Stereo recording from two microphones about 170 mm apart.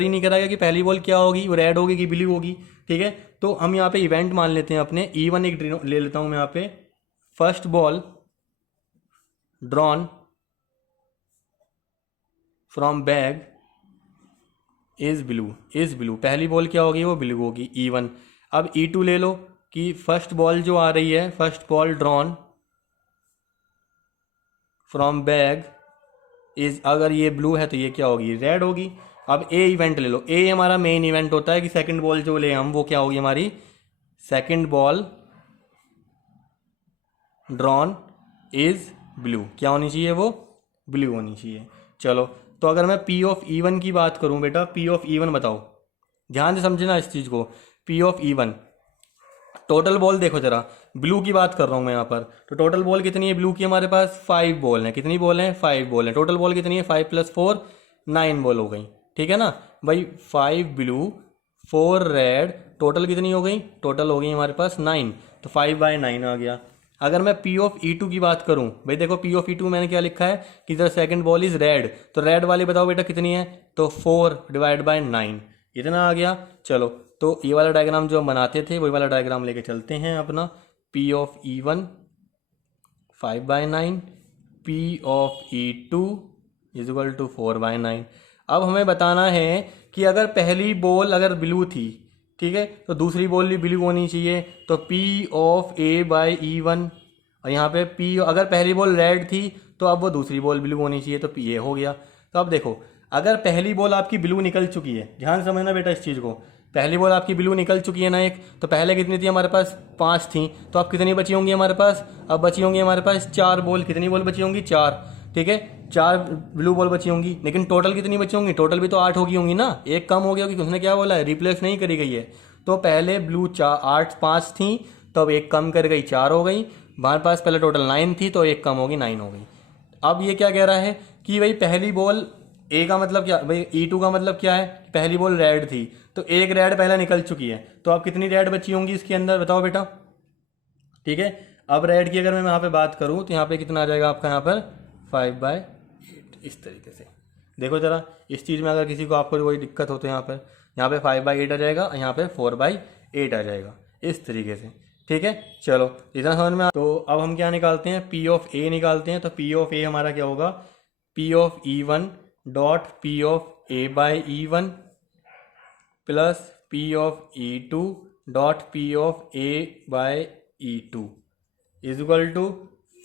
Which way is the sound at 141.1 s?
50° left (ahead or behind).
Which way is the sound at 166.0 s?
35° left (ahead or behind).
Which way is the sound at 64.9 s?
35° left (ahead or behind).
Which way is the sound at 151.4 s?
20° left (ahead or behind).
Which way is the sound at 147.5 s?
35° left (ahead or behind).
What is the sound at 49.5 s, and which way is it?
Speech, 35° left (ahead or behind).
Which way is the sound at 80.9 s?
30° left (ahead or behind).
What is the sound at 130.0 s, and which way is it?
Speech, 30° left (ahead or behind).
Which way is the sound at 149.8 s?
20° left (ahead or behind).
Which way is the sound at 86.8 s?
30° left (ahead or behind).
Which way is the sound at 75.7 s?
50° left (ahead or behind).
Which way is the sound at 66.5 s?
40° left (ahead or behind).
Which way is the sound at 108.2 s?
30° left (ahead or behind).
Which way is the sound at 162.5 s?
45° left (ahead or behind).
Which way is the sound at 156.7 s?
55° left (ahead or behind).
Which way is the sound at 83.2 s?
30° left (ahead or behind).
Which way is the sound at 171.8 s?
40° left (ahead or behind).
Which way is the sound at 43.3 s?
40° left (ahead or behind).